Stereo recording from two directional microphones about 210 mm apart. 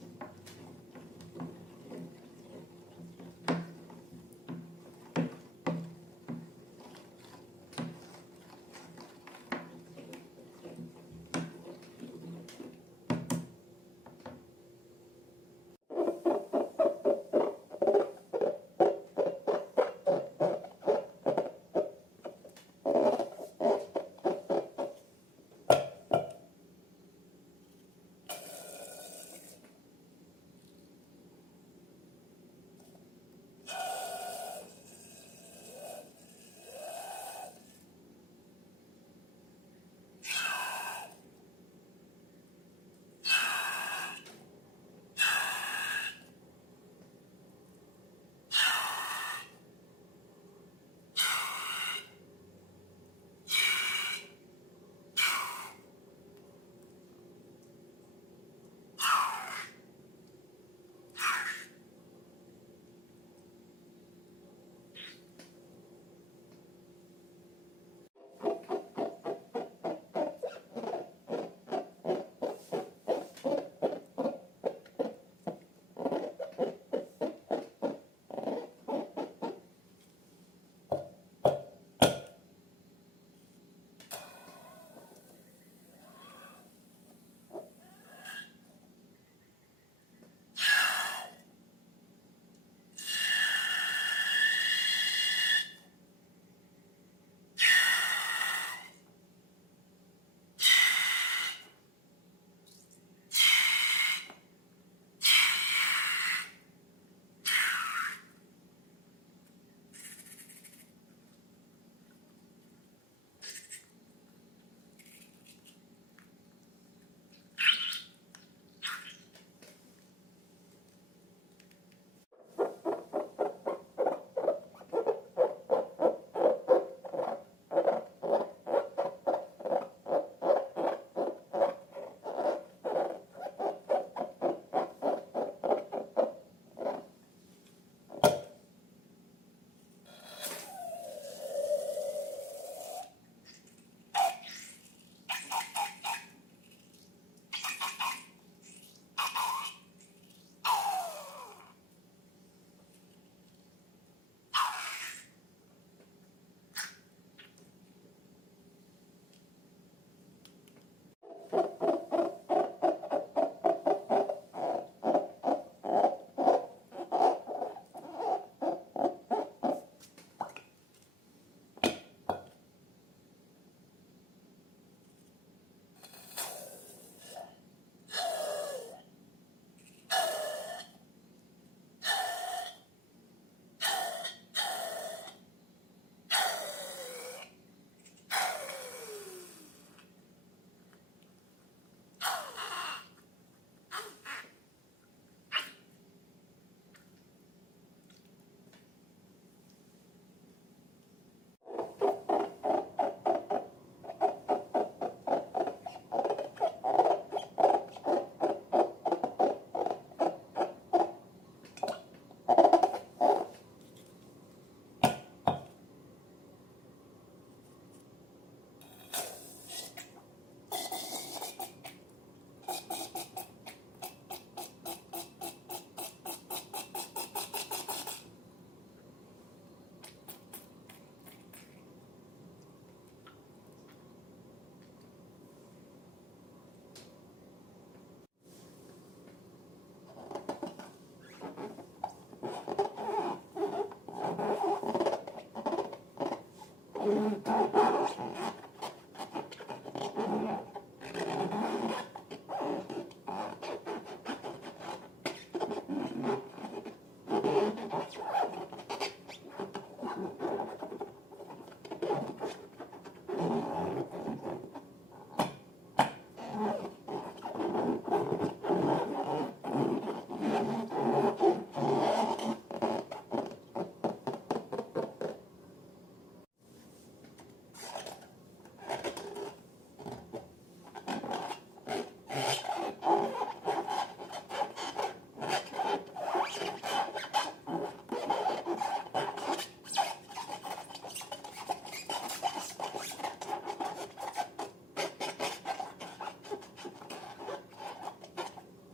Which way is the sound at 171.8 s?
15° left (ahead or behind).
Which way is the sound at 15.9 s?
10° left (ahead or behind).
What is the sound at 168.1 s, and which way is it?
Hoot, 15° left (ahead or behind).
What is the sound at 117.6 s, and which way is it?
Bird, 10° left (ahead or behind).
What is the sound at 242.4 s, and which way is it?
Rodents, 10° left (ahead or behind).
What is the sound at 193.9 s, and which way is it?
Quack, 10° left (ahead or behind).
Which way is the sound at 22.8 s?
15° left (ahead or behind).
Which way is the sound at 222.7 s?
15° left (ahead or behind).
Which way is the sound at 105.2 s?
10° left (ahead or behind).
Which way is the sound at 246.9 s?
5° left (ahead or behind).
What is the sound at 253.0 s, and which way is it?
Filing, 10° left (ahead or behind).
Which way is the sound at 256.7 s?
5° left (ahead or behind).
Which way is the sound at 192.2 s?
10° left (ahead or behind).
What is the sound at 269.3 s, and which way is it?
Roar, 10° left (ahead or behind).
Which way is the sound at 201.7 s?
10° left (ahead or behind).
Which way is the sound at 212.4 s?
15° left (ahead or behind).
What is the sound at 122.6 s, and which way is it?
Owl, 10° left (ahead or behind).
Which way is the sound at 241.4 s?
10° left (ahead or behind).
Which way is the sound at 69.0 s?
10° left (ahead or behind).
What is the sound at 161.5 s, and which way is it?
Owl, 10° left (ahead or behind).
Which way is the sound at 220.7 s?
15° left (ahead or behind).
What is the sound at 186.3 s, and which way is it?
Gasp, 10° left (ahead or behind).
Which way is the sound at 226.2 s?
10° left (ahead or behind).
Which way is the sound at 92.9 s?
10° left (ahead or behind).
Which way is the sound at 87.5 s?
15° left (ahead or behind).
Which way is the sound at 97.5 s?
10° left (ahead or behind).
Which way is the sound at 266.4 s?
5° left (ahead or behind).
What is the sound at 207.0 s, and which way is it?
Owl, 10° left (ahead or behind).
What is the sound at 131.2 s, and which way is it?
Zipper, 15° left (ahead or behind).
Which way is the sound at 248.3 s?
10° left (ahead or behind).